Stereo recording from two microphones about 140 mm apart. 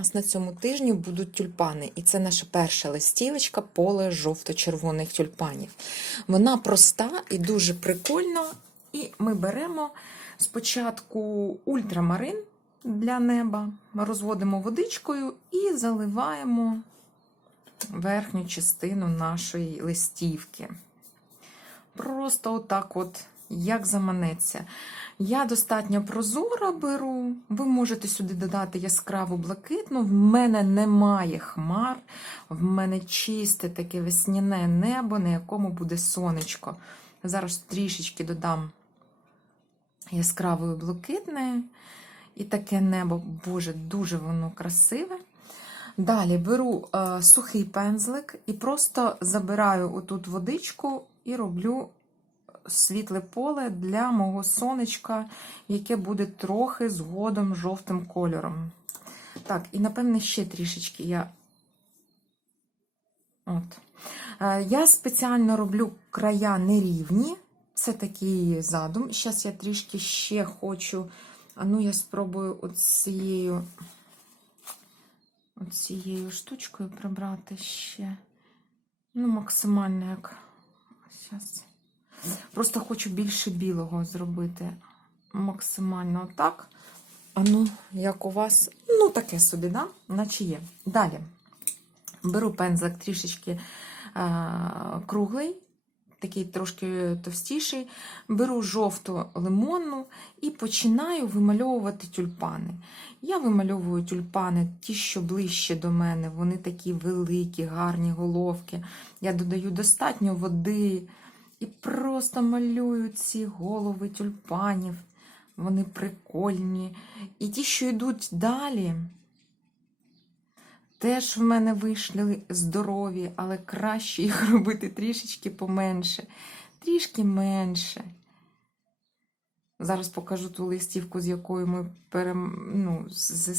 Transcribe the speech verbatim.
У нас на цьому тижні будуть тюльпани, і це наша перша листівочка поле жовто-червоних тюльпанів. Вона проста і дуже прикольна, і ми беремо спочатку ультрамарин для неба, розводимо водичкою і заливаємо верхню частину нашої листівки. Просто отак от, як заманеться. Я достатньо прозоро беру, ви можете сюди додати яскраву блакитну, в мене немає хмар, в мене чисте таке весняне небо, на якому буде сонечко. Зараз трішечки додам яскравої блакитної, і таке небо, боже, дуже воно красиве. Далі беру е, сухий пензлик і просто забираю отут водичку і роблю світле поле для мого сонечка, яке буде трохи згодом жовтим кольором. Так, і напевне ще трішечки я... От. Е, я спеціально роблю края нерівні, це такий задум. Зараз я трішки ще хочу, а ну я спробую оцією, оцією штучкою прибрати ще, ну максимально як, зараз. Просто хочу більше білого зробити. Максимально отак. А ну, як у вас, ну таке собі, да? Наче є. Далі. Беру пензлик трішечки е круглий, такий трошки товстіший. Беру жовту лимонну і починаю вимальовувати тюльпани. Я вимальовую тюльпани, ті, що ближче до мене. Вони такі великі, гарні головки. Я додаю достатньо води. І просто малюю ці голови тюльпанів. Вони прикольні. І ті, що йдуть далі, теж в мене вийшли здорові, але краще їх робити трішечки поменше. Трішки менше. Зараз покажу ту листівку, з якою ми перем... ну, з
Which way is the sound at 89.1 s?
40° right (ahead or behind).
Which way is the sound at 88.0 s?
20° right (ahead or behind).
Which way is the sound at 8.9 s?
10° right (ahead or behind).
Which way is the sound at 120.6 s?
5° right (ahead or behind).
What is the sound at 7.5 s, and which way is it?
Speech, 40° right (ahead or behind).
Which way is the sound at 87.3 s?
45° right (ahead or behind).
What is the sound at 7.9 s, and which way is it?
Speech, 75° right (ahead or behind).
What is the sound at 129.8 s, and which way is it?
Speech, 5° right (ahead or behind).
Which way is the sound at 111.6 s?
10° right (ahead or behind).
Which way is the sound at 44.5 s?
10° right (ahead or behind).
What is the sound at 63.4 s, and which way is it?
A woman's voice, 10° right (ahead or behind).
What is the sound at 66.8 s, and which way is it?
A woman's voice, 25° right (ahead or behind).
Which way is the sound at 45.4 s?
25° right (ahead or behind).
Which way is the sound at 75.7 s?
10° right (ahead or behind).